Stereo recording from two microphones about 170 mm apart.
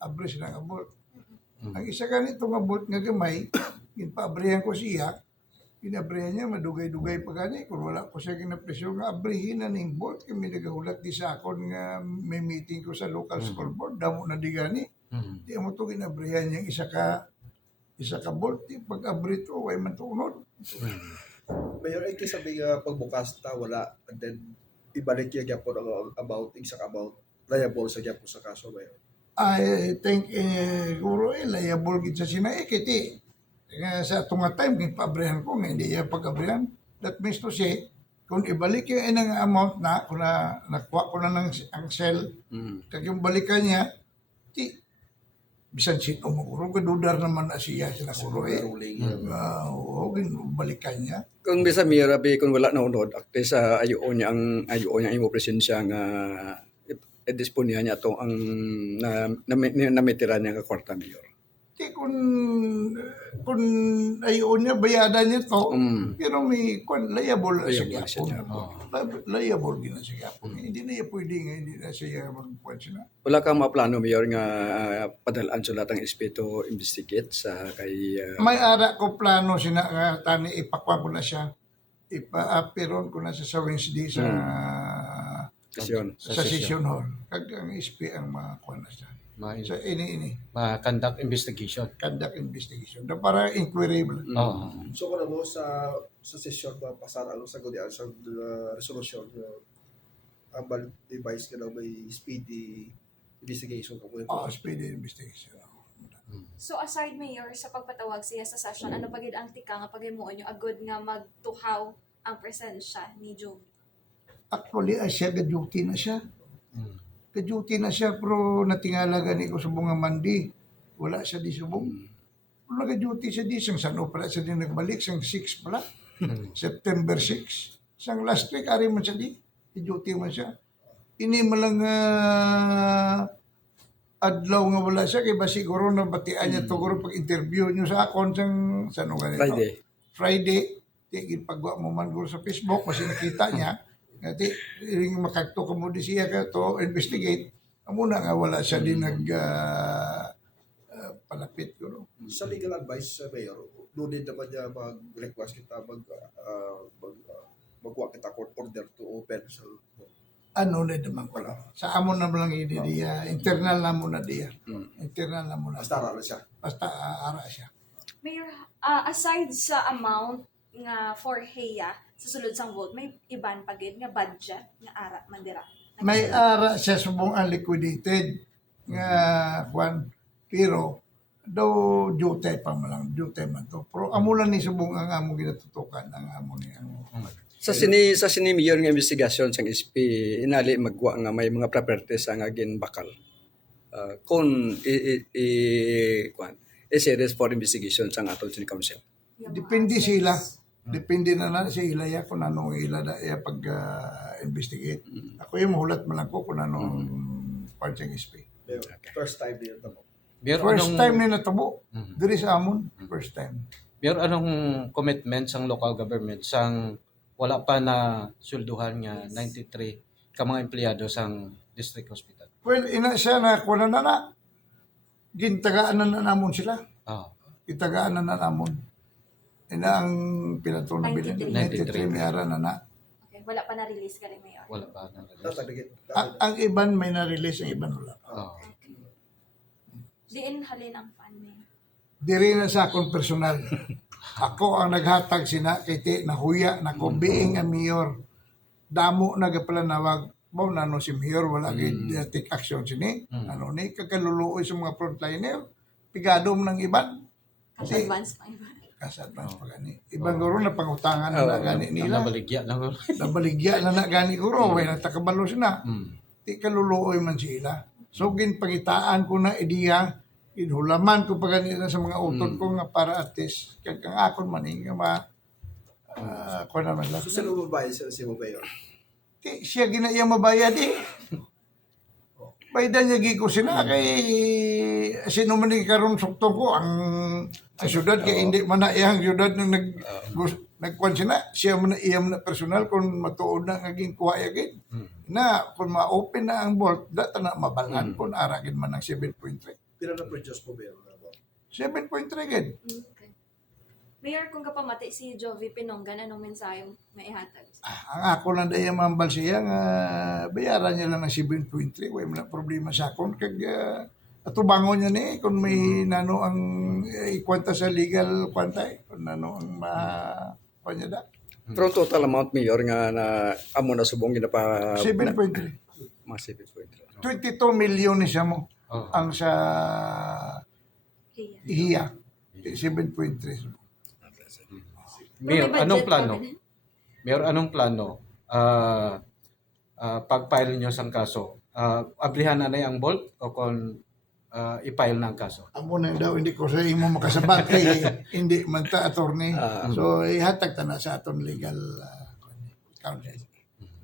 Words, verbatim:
abri sila nga bolt. Mm-hmm. Ang isa ganito nga bolt nga gamay, ginpaabrihan ko siya, ginabrihan niya, madugay-dugay pa gani. Kung wala ko siya ginapresyo nga abrihin na ning bolt, kami nagahulat di sa akon nga may meeting ko sa local mm-hmm. school board, damo na di gani. Mm-hmm. Di mo ito ginabrihan niya isa ka isa ka bolt, pag-abri ito, way man tunod. Mm-hmm. Mayor, ay kasabi nga pagbukas ta, wala, and then ibalik niya po about, isa about, liable sa niya po sa kaso, Mayor. I think, eh, guro, eh, liable gid sa sinae, kiti. Kaya sa tunga time, ginpabrihan ko, nga hindi yung pag-abrihan. That means to say, kung ibalik yung inang amount na, kung na, nakuha ko na ng ang sell, mm. kag yung balikan niya, ti, bisan sino mo, kuro, kadudar naman na siya, sila kuro eh. Uh, Oo, balikan niya. Kung bisa mirabi, kung wala na unod, akte sa ayoon niya, ang ayoon niya, yung presensya nga, disponiya niya ito ang na, na, na, namitira niya ka kwarta, Mayor. Di kung kung ayoon niya, bayadan niya ito, mm. pero may kung liable na siya siya. Oh. Liable din na siya. Mm. Hindi na siya pwede nga, hindi na siya magpuan siya. Wala kang maplano, Mayor, nga uh, padalaan sa lahat ng S P to investigate sa kay... Uh, may ara ko plano siya na uh, tani ipakuan ko na siya. Ipa-apiron ko na siya sa Wednesday sa... Mm. Session. Sa session hall. Kag ang S P ang makakuha na siya. So, ini-ini. Ma-conduct investigation. Conduct investigation. Na para inquirable. Mm. Oh. So, kung mo sa sa session na pasar, ano sa gudian sa uh, resolution, uh, ang device na lang may speedy investigation. Oh, speedy investigation. So aside, Mayor, sa pagpatawag siya sa session, ano pagid ang tika nga paghimuon nyo agud nga magtuhaw ang presensya ni Jovi? Actually, ay siya, ka-duty na siya. Hmm. Ka-duty na siya, pero natingala gani ko sa bunga mandi. Wala siya di subong. Hmm. Nag-duty siya di, sang sano pala siya din nagbalik, sang six pala. Hmm. September six. Sang last week, ari man siya di. Ka-duty man siya. Ini malang uh, adlaw nga wala siya, kaya ba siguro nabatian niya hmm. to, pag-interview niyo sa akon, sang sano ganito. Friday. Friday. Tigil pagwa mo man guro sa Facebook, kasi nakita niya. Ngati, ring makakto ka mo di siya ka to investigate. Muna nga wala siya din nag uh, uh, palapit ko. No? Sa legal advice sa Mayor, doon din naman niya mag-request kita mag, uh, mag uh, magkuha kita court order to open. So, ano na naman pala. Sa amon na lang hindi oh. diya. Internal na muna diya. Hmm. Internal na muna. Basta ara siya. Basta uh, ara siya. Mayor, uh, aside sa amount nga for Heya sa sulod sang vote, may iban pagid nga budget nga ara mandira. May ara siya subong unliquidated nga kwan, pero daw duty pa man lang, duty man to. Pero amo lang ni subong ang amo ginatutukan ang amo ni ang sa sini sa sini mayor nga investigasyon sang S P inali magwa nga may mga properties ang agin bakal. uh, kung i, i, i kwan, i-series for investigation sa atong City Council. Depende sila. Depende na na sa ila ya kung anong ila da ya pag uh, investigate. Mm. Ako yung mahulat man lang ko kung anong mm. pansang S P. Okay. First time din ito. First anong, time na natabo. Mm-hmm. Diri sa amon, first time. Pero anong commitment sang local government sang wala pa na sulduhan nga ninety-three ka mga empleyado sang district hospital? Well, ina siya na kuha na na. Gintagaan na na namon sila. Oh. Itagaan na na namon. Ina ang pinatunan bilin. ninety-three may ara na na. Okay, wala pa na-release ka rin mayor? Wala pa na-release. Ang, ang iban may na-release, ang iban wala. Oh. Okay. Diin halin ang fan mayor? Di rin na sa akong personal. Ako ang naghatag sina kay Ti na huya na ko being a mayor. Damo nagapalanawag mo na no si mayor wala mm. kay take action sini. Mm. Ano ni kakaluluoy sa mga frontliner. Pigadom ng iban. Kasi advance pa iban. Kasi advance pa gani. Ibang oh. guro na pangutangan na, oh, na gani nila. Nabaligya na guro. Nabaligya na na gani guro. May natakabalo sila. Mm. Ti kaluluoy man sila. So ginpagitaan ko na ideya. Inhulaman ko pa ganito sa mga utod mm. ko nga para at least kag kang akon maning nga ma uh, ko naman lang. So sino mabayad sa si Mabayo? Ti siya ginaya mabayad eh. Baydan niya gi ko sina kay sino man ni karon suktong ko ang sa syudad kay hindi man na iyang syudad nang nag uh, nagkuan sina siya man iyam na personal kun matuod na ngaging kuha gid. Mm. Na kun ma-open na ang vault data na mabalan mm. kun ara gid man ang seven point three. Pila na produce po ba? seven point three gid. Okay. Mayor, kung kapamati si Jovi Pinongan, anong mensahe maihatag? Ah, ang ako lang dahil mambal siya, nga bayaran niya lang ng seven point three. Wala problema sa akon. Kag uh, atubangon niya ni, kung may mm. nano ang uh, ikwanta sa legal kwanta eh. Kung nano ang ma... pa niya da. Pero total amount, Mayor, nga na amo na subong ginapa... seven point three. Mga seven point three. twenty-two million ni siya mo. Oh. Ang sa Hiya, seven point three. Mayor, anong plano? Mayor, anong plano? Uh, uh, pag-file nyo sa kaso, uh, ablihan na na yung bolt o kung uh, i-file na ang kaso? Amo na daw, hindi ko sa imo makasabat kay hindi man ta attorney. Uh, so, ihatag ta na sa aton legal uh, counsel.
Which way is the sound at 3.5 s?
10° left (ahead or behind).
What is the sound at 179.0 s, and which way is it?
A man's voice, 5° right (ahead or behind).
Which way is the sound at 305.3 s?
30° left (ahead or behind).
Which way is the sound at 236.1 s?
10° right (ahead or behind).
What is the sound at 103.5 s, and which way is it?
Speech, 10° left (ahead or behind).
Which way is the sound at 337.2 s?
10° left (ahead or behind).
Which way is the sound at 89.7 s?
10° right (ahead or behind).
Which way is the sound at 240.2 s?
20° left (ahead or behind).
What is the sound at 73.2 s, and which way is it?
A man's voice, centre (ahead or behind).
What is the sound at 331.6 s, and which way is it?
Speech, 5° right (ahead or behind).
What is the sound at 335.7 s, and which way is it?
Speech, 10° left (ahead or behind).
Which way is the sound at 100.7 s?
10° left (ahead or behind).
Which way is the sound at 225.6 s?
10° right (ahead or behind).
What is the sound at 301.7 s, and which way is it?
Speech, 10° right (ahead or behind).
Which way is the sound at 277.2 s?
15° left (ahead or behind).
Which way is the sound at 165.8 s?
15° left (ahead or behind).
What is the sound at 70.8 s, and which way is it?
Speech, 10° right (ahead or behind).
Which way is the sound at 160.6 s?
10° right (ahead or behind).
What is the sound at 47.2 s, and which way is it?
Speech, 10° right (ahead or behind).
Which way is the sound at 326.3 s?
Centre (ahead or behind).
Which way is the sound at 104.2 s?
10° right (ahead or behind).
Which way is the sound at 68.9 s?
10° right (ahead or behind).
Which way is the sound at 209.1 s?
10° left (ahead or behind).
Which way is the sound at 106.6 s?
20° left (ahead or behind).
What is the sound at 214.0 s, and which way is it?
Speech, 5° left (ahead or behind).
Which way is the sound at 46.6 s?
10° right (ahead or behind).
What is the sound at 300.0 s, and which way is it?
Speech, 15° left (ahead or behind).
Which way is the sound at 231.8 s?
5° left (ahead or behind).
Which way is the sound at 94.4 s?
5° left (ahead or behind).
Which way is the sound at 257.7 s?
25° left (ahead or behind).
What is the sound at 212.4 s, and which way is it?
A man's voice, 10° right (ahead or behind).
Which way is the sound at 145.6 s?
10° right (ahead or behind).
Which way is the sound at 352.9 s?
15° left (ahead or behind).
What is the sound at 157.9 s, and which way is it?
A man's voice, 10° left (ahead or behind).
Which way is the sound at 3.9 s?
15° right (ahead or behind).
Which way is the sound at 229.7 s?
10° right (ahead or behind).